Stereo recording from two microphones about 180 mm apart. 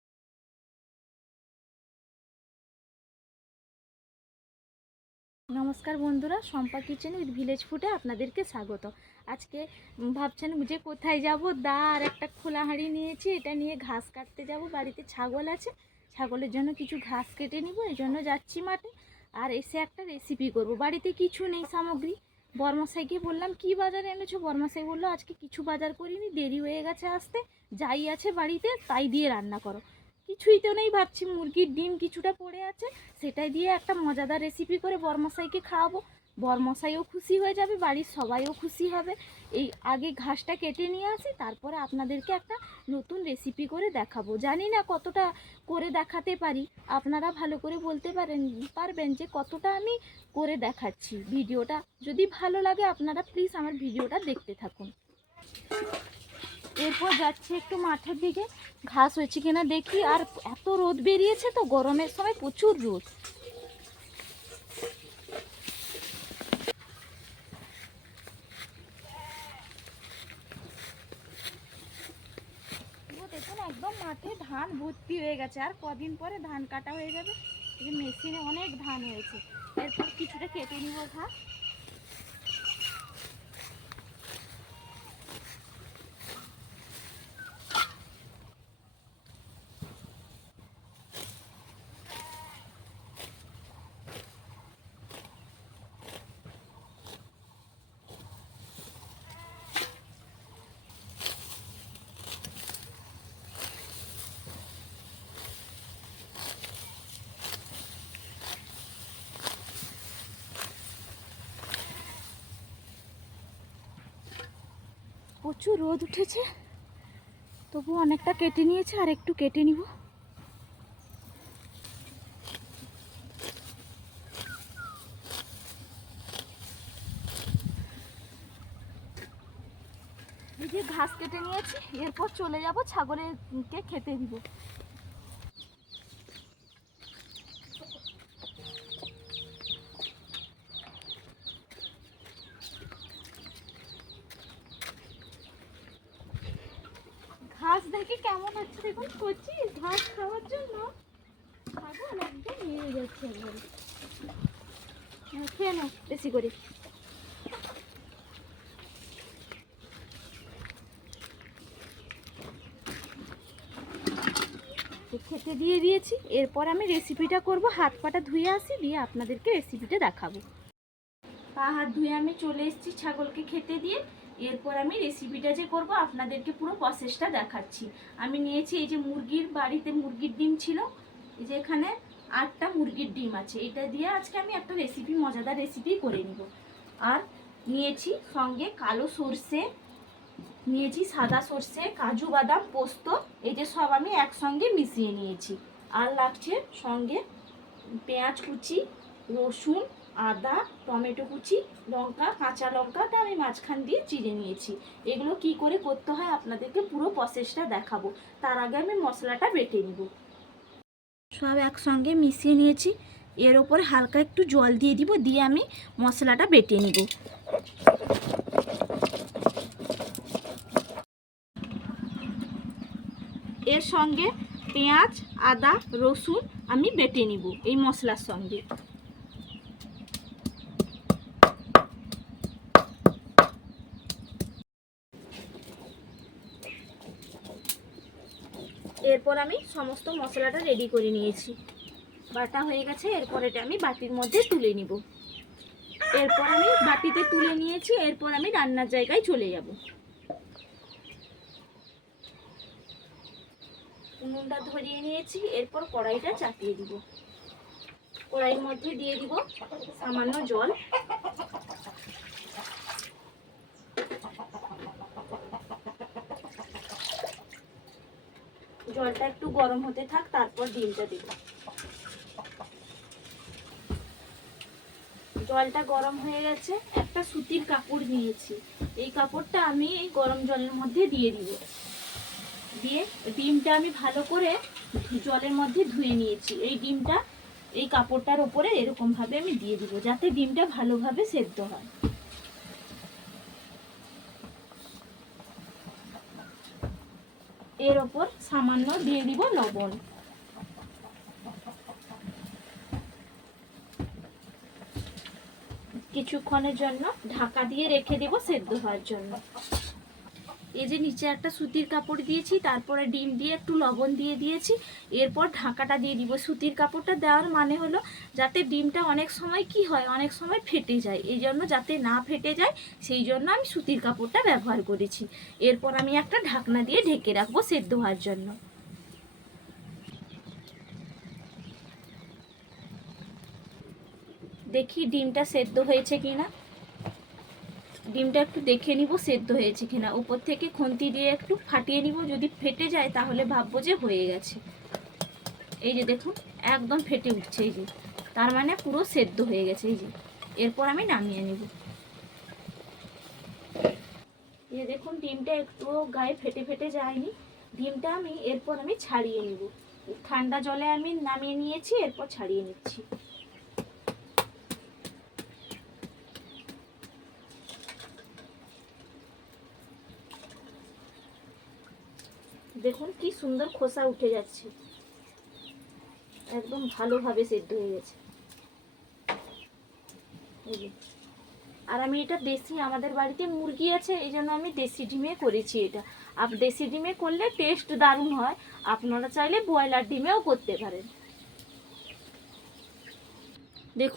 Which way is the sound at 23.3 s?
10° right (ahead or behind).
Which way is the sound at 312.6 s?
75° right (ahead or behind).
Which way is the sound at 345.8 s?
55° right (ahead or behind).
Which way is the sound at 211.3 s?
65° right (ahead or behind).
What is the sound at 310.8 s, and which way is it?
A woman's voice, 60° right (ahead or behind).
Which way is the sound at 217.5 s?
5° left (ahead or behind).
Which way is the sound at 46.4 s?
10° right (ahead or behind).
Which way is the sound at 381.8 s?
20° right (ahead or behind).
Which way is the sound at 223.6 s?
30° right (ahead or behind).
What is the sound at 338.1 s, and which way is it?
A woman's voice, 55° right (ahead or behind).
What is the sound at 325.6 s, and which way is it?
A woman's voice, 65° right (ahead or behind).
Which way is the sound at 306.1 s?
40° right (ahead or behind).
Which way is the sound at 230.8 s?
20° left (ahead or behind).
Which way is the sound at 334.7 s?
50° right (ahead or behind).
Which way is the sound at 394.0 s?
75° right (ahead or behind).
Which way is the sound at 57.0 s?
5° right (ahead or behind).